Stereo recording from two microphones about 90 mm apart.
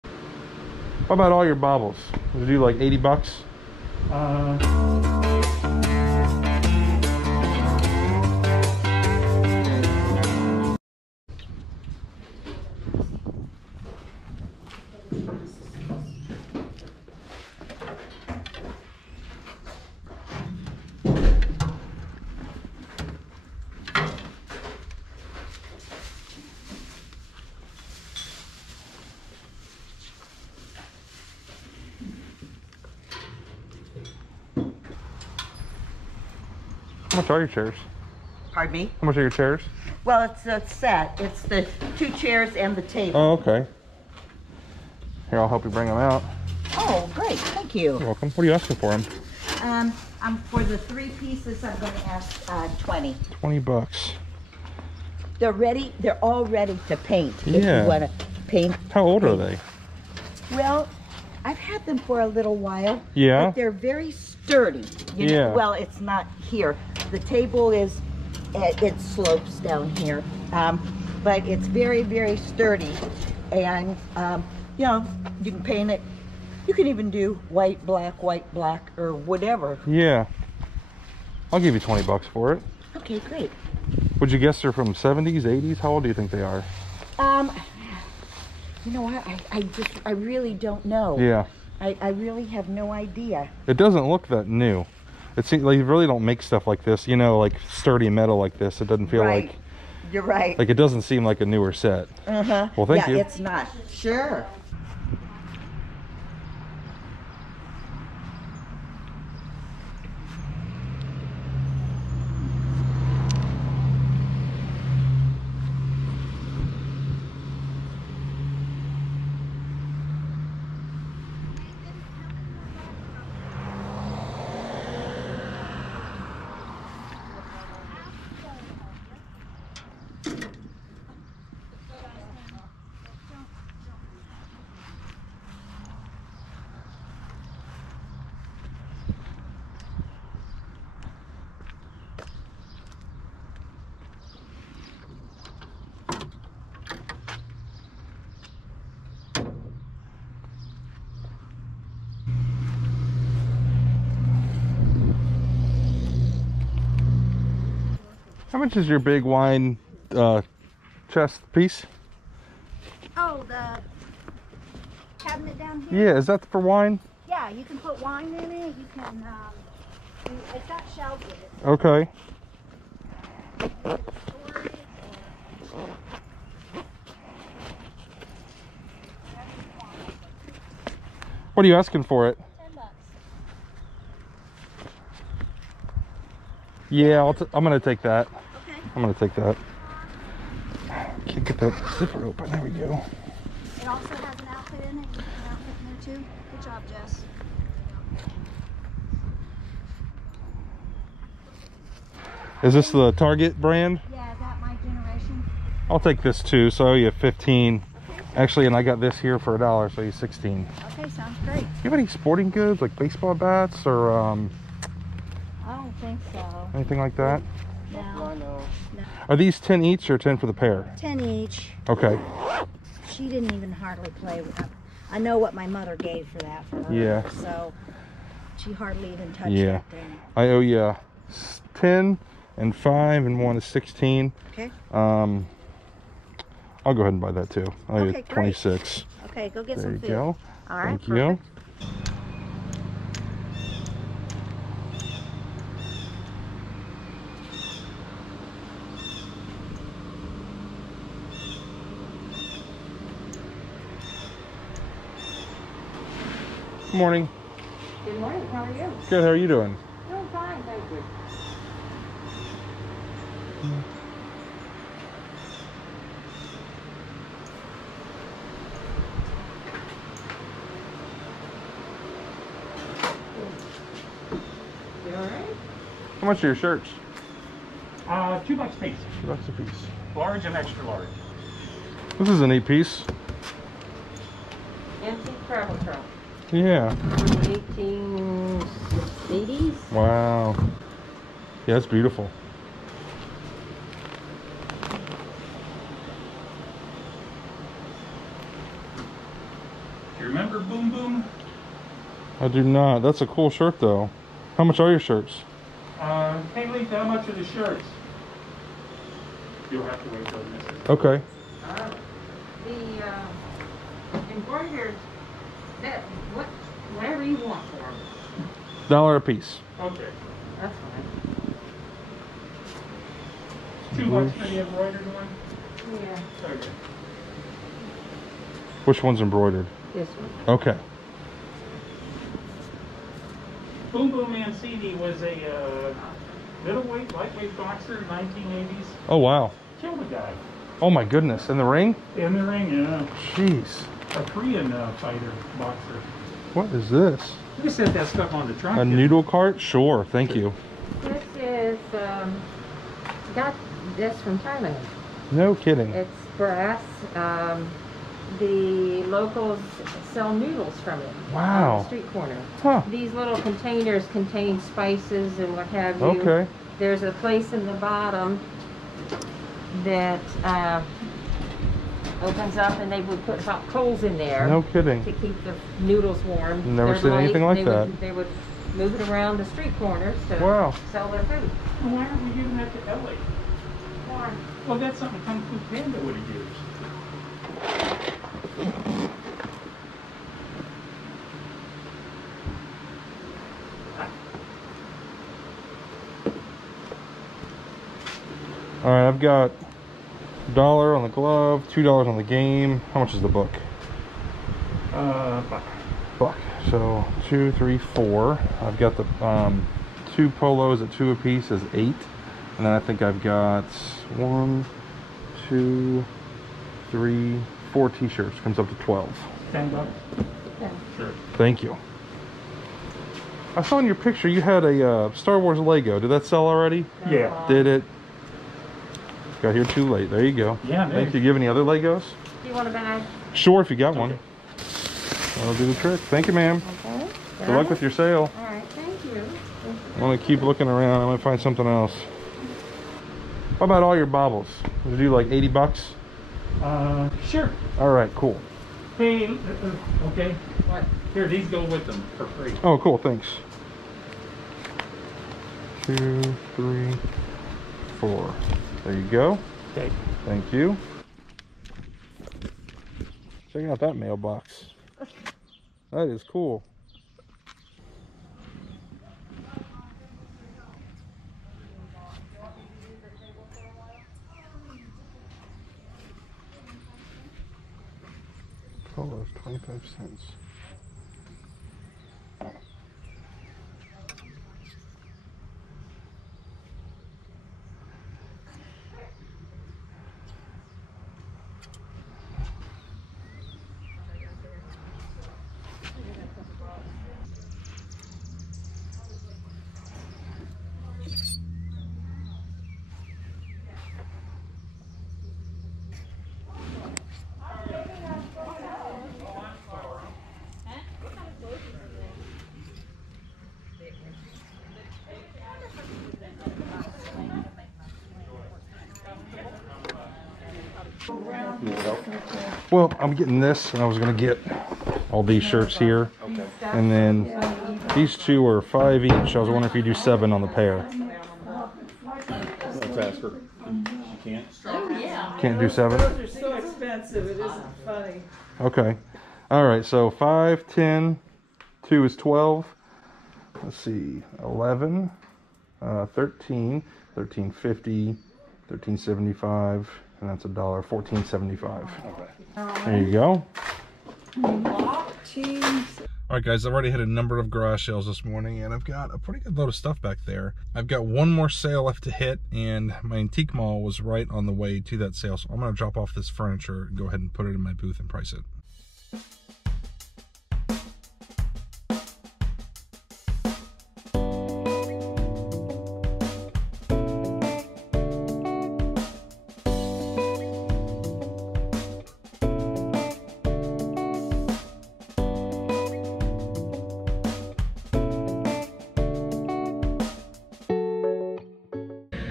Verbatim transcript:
What about all your baubles? Does it do like eighty bucks? Uh... How much are your chairs? Pardon me? How much are your chairs? Well, it's a set. It's the two chairs and the table. Oh, okay. Here, I'll help you bring them out. Oh, great. Thank you. You're welcome. What are you asking for them? Um, I'm for the three pieces, I'm going to ask uh, twenty. twenty bucks. They're ready. They're all ready to paint. If yeah. you want to paint. How old paint. are they? Well, I've had them for a little while. Yeah. But they're very sturdy. You know? Yeah. Well, it's not here. The table is, it slopes down here. Um, but it's very, very sturdy. And, um, you know, you can paint it. You can even do white, black, white, black, or whatever. Yeah. I'll give you twenty bucks for it. Okay, great. Would you guess they're from seventies, eighties? How old do you think they are? Um, you know what? I, I just, I really don't know. Yeah. I, I really have no idea. It doesn't look that new. It seems like you really don't make stuff like this, you know, like sturdy metal like this. It doesn't feel right. like... You're right. Like it doesn't seem like a newer set. Uh-huh. Well, thank yeah, you. Yeah, it's not. Sure. How much is your big wine uh, chest piece? Oh, the cabinet down here? Yeah, is that for wine? Yeah, you can put wine in it. You can, um, it's got shelves with it. Okay. What are you asking for it? Ten bucks. Yeah, I'll t I'm gonna take that. Okay. I'm gonna take that. Can't get that zipper open. There we go. It also has an outfit in it. You can outfit in there too. Good job, Jess. Is this the Target brand? Yeah, is that my generation? I'll take this too. So you have fifteen. Okay. Actually, and I got this here for a dollar, so you sixteen. Okay, sounds great. You have any sporting goods like baseball bats or um? I don't think so. Anything like that? No. No. Are these ten each or ten for the pair? Ten each. Okay. She didn't even hardly play with them. I know what my mother gave for that for her. Yeah. So she hardly even touched yeah. that thing. I owe you ten and five, and one is sixteen. Okay. Um, I'll go ahead and buy that too. I owe okay, you twenty-six. Great. Okay, go get there some food. There you go. All right. Thank perfect. you. Good morning. Good morning. How are you? Good. How are you doing? Doing fine, thank you. Mm. You all right? How much are your shirts? Uh, two bucks a piece. Two bucks a piece. Large and extra large. This is a neat piece. Antique travel trunk. Yeah. From the eighteen eighties. Wow. Yeah, it's beautiful. Do you remember Boom Boom? I do not. That's a cool shirt though. How much are your shirts? Uh, can't leave that much of the shirts. You'll have to wait till the next. Okay. Uh, the uh, embroidered, that what, whatever you want for them. Dollar a piece. Okay. That's fine. Two bucks for the embroidered one? Yeah. Okay. Which one's embroidered? This one. Okay. Boom Boom Mancini was a uh, middleweight, lightweight boxer in the nineteen eighties. Oh, wow. Killed a guy. Oh, my goodness. In the ring? In the ring, yeah. Jeez. A Korean uh, fighter, boxer. What is this? You can set that stuff on the trunk. A noodle cart? Sure, thank sure. you. This is, um, got this from Thailand. No kidding. It's brass. Um, the locals sell noodles from it. Wow. On the street corner. Huh. These little containers contain spices and what have you. Okay. There's a place in the bottom that uh, opens up and they would put hot coals in there. No kidding. To keep the noodles warm. Never seen anything like that. Would, they would move it around the street corners to wow. sell their food. Well, why aren't we giving that to Ellie? Why? Well, that's something Kung Fu Panda would have used. All right, I've got a dollar on the glove, two dollars on the game. How much is the book? Uh, buck. Buck. So two, three, four. I've got the um, two polos at two apiece is eight, and then I think I've got one, two, three, four T-shirts. Comes up to twelve. Ten bucks. Yeah. Sure. Thank you. I saw in your picture you had a uh, Star Wars Lego. Did that sell already? Yeah. Did it? Got here too late. There you go. Yeah. Thank you. Do you have any other Legos? Do you want a bag? Sure, if you got okay. one. That'll do the trick. Thank you, ma'am. Okay. Good luck with your sale. All right. Thank you. I want to keep looking around. I might find something else. What about all your baubles? Would you do like eighty bucks? Uh, sure. All right. Cool. Hey. Uh, okay. What? Here, these go with them for free. Oh, cool. Thanks. Two, three, four. There you go. Okay. Thank you. Check out that mailbox. That is cool. Polos, twenty-five cents. Well, I'm getting this, and I was going to get all these shirts here. Okay. And then these two are five each. I was wondering if you do seven on the pair. Let's ask her. She can't? Oh, yeah. Can't do seven? Those are so expensive, it isn't funny. Okay. All right, so five, ten, two is twelve. Let's see, eleven, uh, thirteen, thirteen fifty, thirteen seventy-five. And that's a dollar, fourteen seventy-five. Okay. There you go. All right, guys, I've already had a number of garage sales this morning, and I've got a pretty good load of stuff back there. I've got one more sale left to hit, and my antique mall was right on the way to that sale, so I'm going to drop off this furniture and go ahead and put it in my booth and price it.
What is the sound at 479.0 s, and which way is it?
Speech, 15° right (ahead or behind).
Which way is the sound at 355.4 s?
15° right (ahead or behind).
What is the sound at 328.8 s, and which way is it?
Speech, 10° right (ahead or behind).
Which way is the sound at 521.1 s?
10° right (ahead or behind).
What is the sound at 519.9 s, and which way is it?
Vehicle, 20° right (ahead or behind).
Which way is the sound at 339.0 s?
10° right (ahead or behind).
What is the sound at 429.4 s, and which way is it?
Speech, 15° right (ahead or behind).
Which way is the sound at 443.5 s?
15° right (ahead or behind).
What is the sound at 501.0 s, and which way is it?
Rodents, 10° right (ahead or behind).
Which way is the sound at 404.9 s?
15° right (ahead or behind).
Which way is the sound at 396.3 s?
10° right (ahead or behind).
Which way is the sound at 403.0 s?
15° right (ahead or behind).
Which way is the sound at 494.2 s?
20° right (ahead or behind).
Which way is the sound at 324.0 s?
15° right (ahead or behind).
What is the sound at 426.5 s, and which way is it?
Speech, 10° right (ahead or behind).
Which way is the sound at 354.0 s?
5° right (ahead or behind).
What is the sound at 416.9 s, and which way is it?
Speech, 10° right (ahead or behind).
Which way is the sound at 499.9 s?
10° right (ahead or behind).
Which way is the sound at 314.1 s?
15° right (ahead or behind).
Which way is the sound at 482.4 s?
10° right (ahead or behind).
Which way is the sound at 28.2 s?
5° right (ahead or behind).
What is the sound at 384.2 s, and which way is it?
Speech, 20° right (ahead or behind).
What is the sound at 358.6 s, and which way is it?
Speech, 5° right (ahead or behind).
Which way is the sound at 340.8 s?
10° right (ahead or behind).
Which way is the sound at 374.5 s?
15° right (ahead or behind).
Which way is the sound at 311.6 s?
15° right (ahead or behind).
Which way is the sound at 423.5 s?
10° right (ahead or behind).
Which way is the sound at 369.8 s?
5° right (ahead or behind).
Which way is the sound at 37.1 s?
15° right (ahead or behind).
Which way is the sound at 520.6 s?
20° right (ahead or behind).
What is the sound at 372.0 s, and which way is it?
Speech, 10° right (ahead or behind).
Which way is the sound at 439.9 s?
10° right (ahead or behind).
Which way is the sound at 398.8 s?
15° right (ahead or behind).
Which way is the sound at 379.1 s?
10° right (ahead or behind).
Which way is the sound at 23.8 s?
5° right (ahead or behind).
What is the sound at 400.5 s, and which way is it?
Speech, 10° right (ahead or behind).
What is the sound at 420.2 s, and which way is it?
Speech, 10° right (ahead or behind).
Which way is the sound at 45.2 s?
15° right (ahead or behind).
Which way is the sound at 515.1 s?
15° right (ahead or behind).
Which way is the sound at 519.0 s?
20° right (ahead or behind).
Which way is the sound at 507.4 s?
20° right (ahead or behind).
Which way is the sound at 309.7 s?
15° right (ahead or behind).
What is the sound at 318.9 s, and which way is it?
Speech, 10° right (ahead or behind).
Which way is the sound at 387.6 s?
10° right (ahead or behind).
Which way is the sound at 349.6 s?
5° right (ahead or behind).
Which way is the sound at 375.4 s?
5° right (ahead or behind).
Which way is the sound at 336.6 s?
20° right (ahead or behind).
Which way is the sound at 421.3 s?
10° right (ahead or behind).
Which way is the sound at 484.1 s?
15° right (ahead or behind).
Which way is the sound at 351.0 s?
15° right (ahead or behind).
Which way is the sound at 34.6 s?
10° right (ahead or behind).